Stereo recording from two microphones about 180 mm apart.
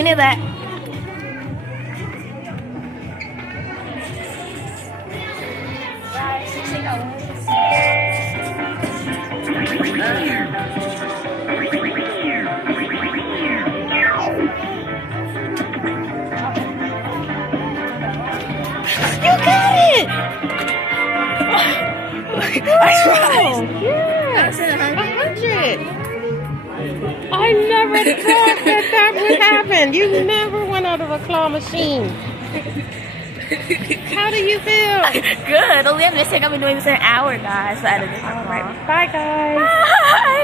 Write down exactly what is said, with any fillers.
ini Teh. You got it! I tried! Yes! A hundred! I never thought that that would happen. You never went out of a claw machine. How do you feel? Good. Only I'm missing. I've been doing this for an hour, guys. So I had to do it. All right. Bye, guys. Bye.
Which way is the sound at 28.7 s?
10° left (ahead or behind).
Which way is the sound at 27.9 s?
55° right (ahead or behind).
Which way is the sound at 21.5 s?
25° left (ahead or behind).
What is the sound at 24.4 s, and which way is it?
Speech, 50° right (ahead or behind).